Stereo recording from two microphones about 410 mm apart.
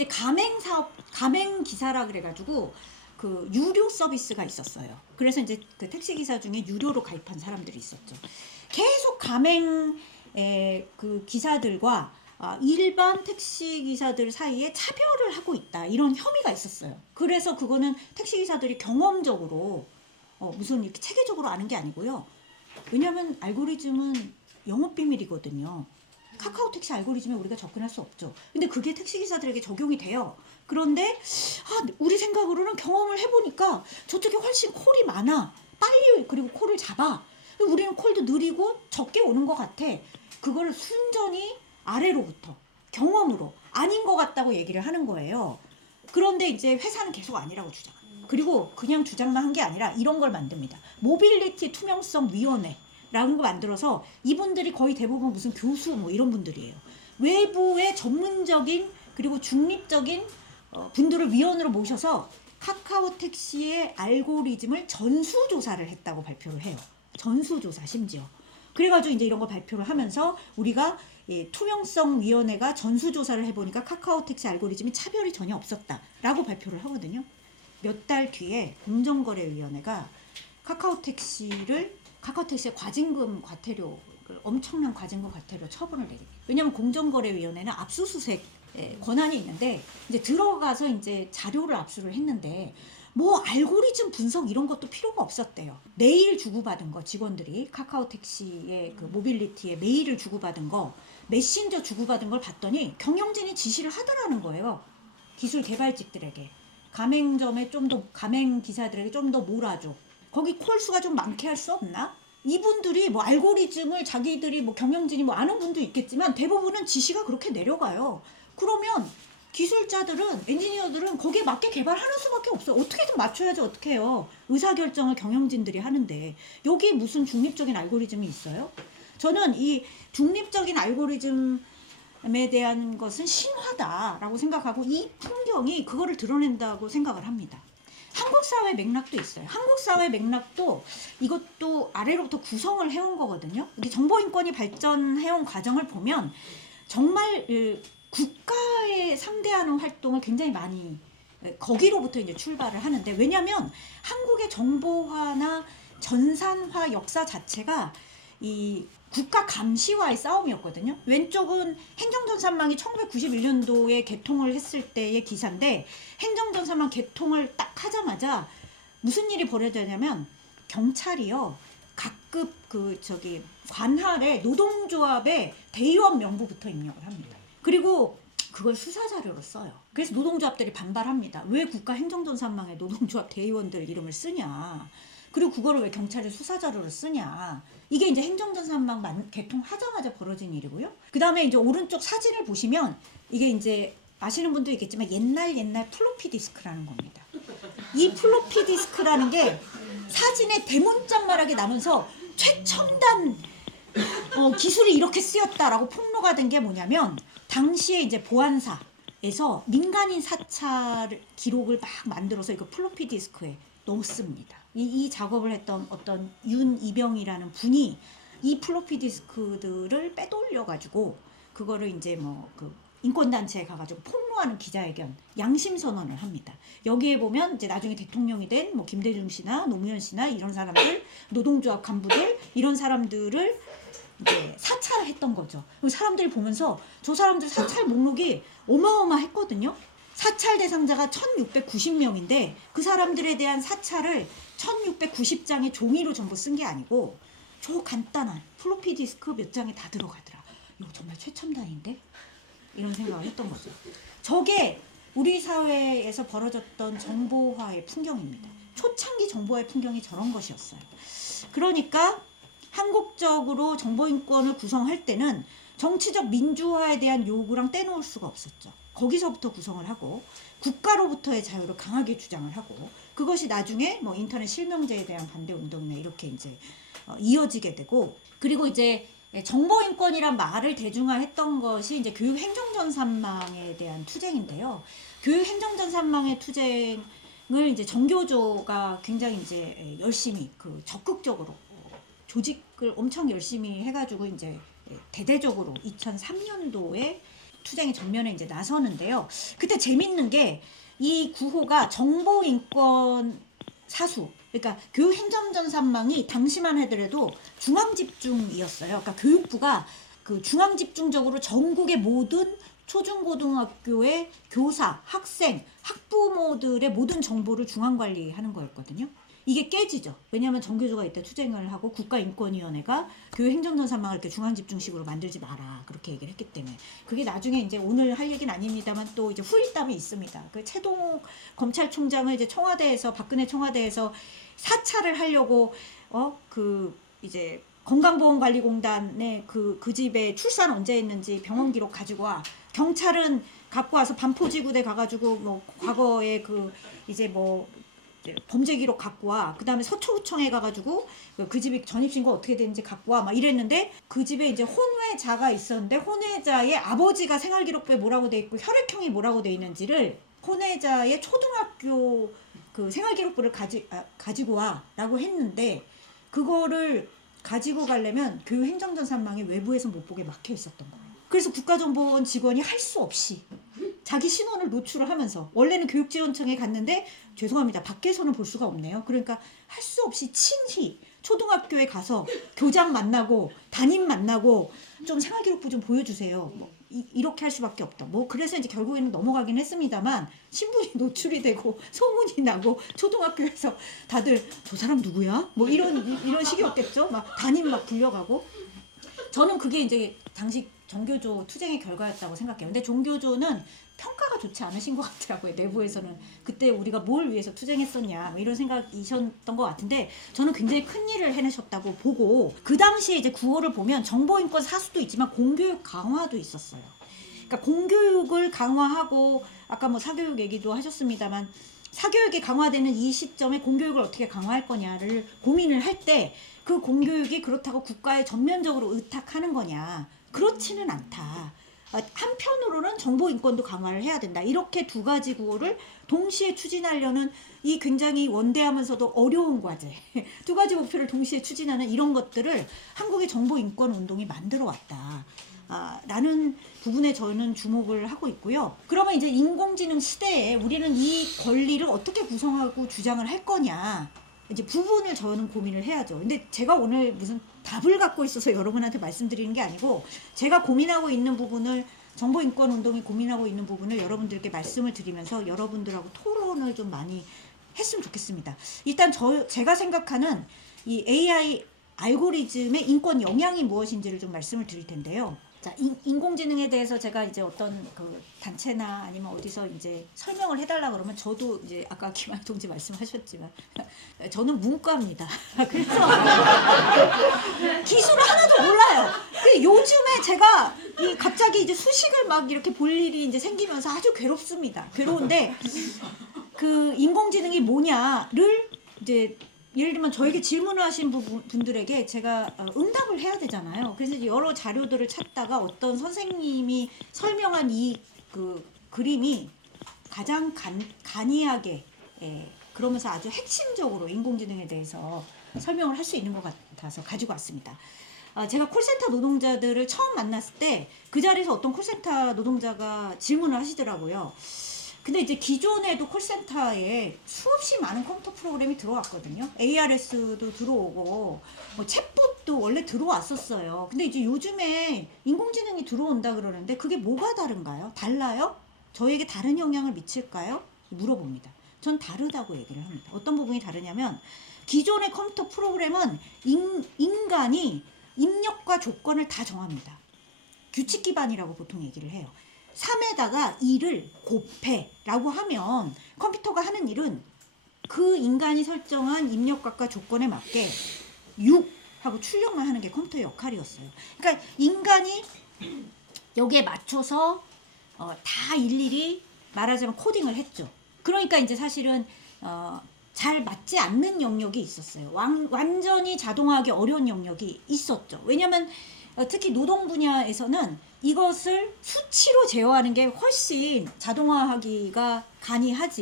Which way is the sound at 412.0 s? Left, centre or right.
Left.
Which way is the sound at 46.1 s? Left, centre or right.
Left.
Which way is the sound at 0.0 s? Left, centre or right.
Left.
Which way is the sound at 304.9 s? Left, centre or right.
Left.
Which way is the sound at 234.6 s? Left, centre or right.
Left.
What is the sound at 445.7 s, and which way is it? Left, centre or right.
Speech, left.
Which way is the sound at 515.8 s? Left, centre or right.
Left.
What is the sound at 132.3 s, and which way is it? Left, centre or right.
Speech, left.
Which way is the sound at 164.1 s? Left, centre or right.
Left.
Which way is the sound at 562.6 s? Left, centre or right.
Left.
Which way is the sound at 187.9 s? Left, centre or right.
Left.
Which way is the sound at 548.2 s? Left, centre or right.
Left.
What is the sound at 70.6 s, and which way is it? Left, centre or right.
Speech, left.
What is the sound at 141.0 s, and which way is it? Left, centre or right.
Speech, left.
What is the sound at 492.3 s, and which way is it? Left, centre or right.
Speech, left.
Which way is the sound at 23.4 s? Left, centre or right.
Left.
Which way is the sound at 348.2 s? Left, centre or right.
Left.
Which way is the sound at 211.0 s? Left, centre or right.
Left.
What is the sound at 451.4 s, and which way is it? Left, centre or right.
Speech, left.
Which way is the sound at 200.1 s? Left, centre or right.
Left.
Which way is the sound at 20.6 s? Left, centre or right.
Left.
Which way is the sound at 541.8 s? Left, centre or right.
Left.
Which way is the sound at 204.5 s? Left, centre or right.
Left.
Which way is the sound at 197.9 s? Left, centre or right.
Left.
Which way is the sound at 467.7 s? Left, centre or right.
Left.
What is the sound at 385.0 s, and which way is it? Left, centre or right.
Speech, left.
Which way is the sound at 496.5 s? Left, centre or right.
Left.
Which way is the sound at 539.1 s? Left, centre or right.
Left.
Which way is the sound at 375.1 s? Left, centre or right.
Left.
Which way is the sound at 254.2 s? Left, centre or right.
Left.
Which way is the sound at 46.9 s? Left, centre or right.
Left.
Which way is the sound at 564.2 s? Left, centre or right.
Left.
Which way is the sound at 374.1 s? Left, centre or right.
Left.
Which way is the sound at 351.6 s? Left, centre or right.
Left.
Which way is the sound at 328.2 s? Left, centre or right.
Left.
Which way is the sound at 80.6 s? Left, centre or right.
Left.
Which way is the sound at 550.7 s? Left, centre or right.
Left.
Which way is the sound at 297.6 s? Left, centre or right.
Left.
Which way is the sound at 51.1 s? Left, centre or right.
Left.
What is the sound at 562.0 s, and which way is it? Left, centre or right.
Speech, left.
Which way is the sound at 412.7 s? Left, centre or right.
Left.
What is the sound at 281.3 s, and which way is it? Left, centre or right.
Speech, left.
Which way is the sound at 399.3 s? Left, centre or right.
Left.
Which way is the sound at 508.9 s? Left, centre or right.
Left.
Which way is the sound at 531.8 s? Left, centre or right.
Left.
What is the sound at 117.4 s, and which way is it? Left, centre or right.
A woman's voice, left.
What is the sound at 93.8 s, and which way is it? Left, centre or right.
A woman's voice, left.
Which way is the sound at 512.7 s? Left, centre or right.
Left.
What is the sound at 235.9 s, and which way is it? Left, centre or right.
A woman's voice, left.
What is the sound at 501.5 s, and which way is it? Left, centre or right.
Speech, left.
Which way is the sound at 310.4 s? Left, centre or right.
Left.